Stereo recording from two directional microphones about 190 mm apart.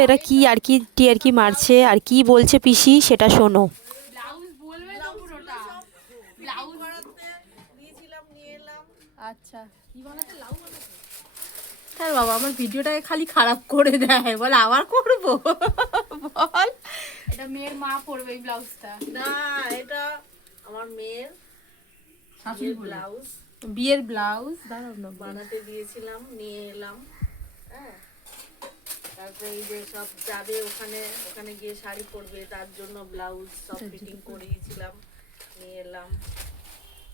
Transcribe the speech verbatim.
এরা কি আর কি টি আর কি মারছে আর কি বলছে পিসি সেটা শোনো। আচ্ছা হ্যাঁ বাবা আমার ভিডিওটাকে খালি খারাপ করে দেয় বলে আবার করবো বল। এটা মেয়ের মা পরবে এই ব্লাউজটা। না এটা আমার মেয়ের শাশুড়ির ব্লাউজ, বিয়ের ব্লাউজ দাঁড়াও না বানাতে দিয়েছিলাম নিয়ে এলাম। হ্যাঁ তারপরে এই যে সব যাবে ওখানে ওখানে গিয়ে শাড়ি পরবে তার জন্য ব্লাউজ সব ফিটিং করিয়েছিলাম নিয়ে এলাম।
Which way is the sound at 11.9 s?
5° left (ahead or behind).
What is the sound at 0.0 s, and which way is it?
Speech, 60° right (ahead or behind).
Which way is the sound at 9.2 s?
5° right (ahead or behind).